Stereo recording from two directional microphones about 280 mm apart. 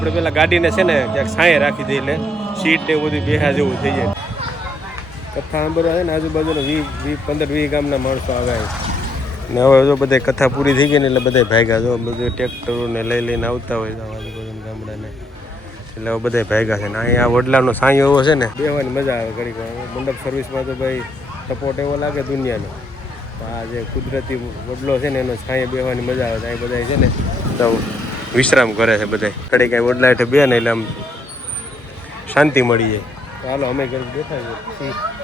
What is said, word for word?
આપણે પેલા ગાડીને છે ને ક્યાંક છાંયે રાખી દઈએ એટલે સીટ ને બધું બેહા જેવું થઈ જાય. કથા સાંભળવા છે ને આજુબાજુના વીસ વીસ પંદર વીસ ગામના માણસો આવ્યા ને હવે જો બધા કથા પૂરી થઈ ગઈ ને એટલે બધા ભાગ્યા જો બધું ટ્રેક્ટરોને લઈ લઈને આવતા હોય આજુબાજુના ગામડાને એટલે હવે બધા ભાગ્યા છે ને અહીંયા વડલાનો સાંયો એવો છે ને બેવાની મજા આવે ઘડીક મંડપ સર્વિસમાં તો ભાઈ સપોર્ટ એવો લાગે દુનિયાનો. આ જે કુદરતી વડલો છે ને એનો છાંયે બેવાની મજા આવે અહીં બધા છે ને તો વિશ્રામ કરે છે બધા ઘડી કાંઈ વડલા હેઠે બે ને એટલે આમ શાંતિ મળી જાય. હાલો અમે ઘરે બેઠા છીએ.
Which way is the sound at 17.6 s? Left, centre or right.
Centre.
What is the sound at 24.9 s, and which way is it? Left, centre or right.
Speech, centre.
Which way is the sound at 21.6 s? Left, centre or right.
Centre.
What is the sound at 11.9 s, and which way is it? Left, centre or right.
A man's voice, centre.